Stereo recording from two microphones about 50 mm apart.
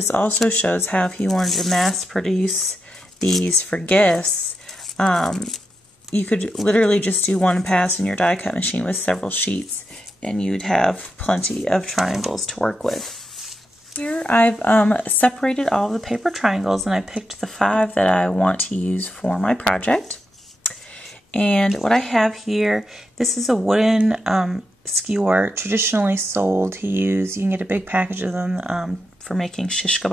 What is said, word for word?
This also shows how if you wanted to mass produce these for gifts, um, you could literally just do one pass in your die cut machine with several sheets, and you'd have plenty of triangles to work with. Here I've um, separated all the paper triangles, and I picked the five that I want to use for my project. And what I have here, this is a wooden um, skewer, traditionally sold to use. You can get a big package of them um, for making shish kebab.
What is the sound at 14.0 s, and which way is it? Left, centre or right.
Speech, left.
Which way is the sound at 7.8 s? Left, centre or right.
Left.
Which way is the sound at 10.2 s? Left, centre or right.
Centre.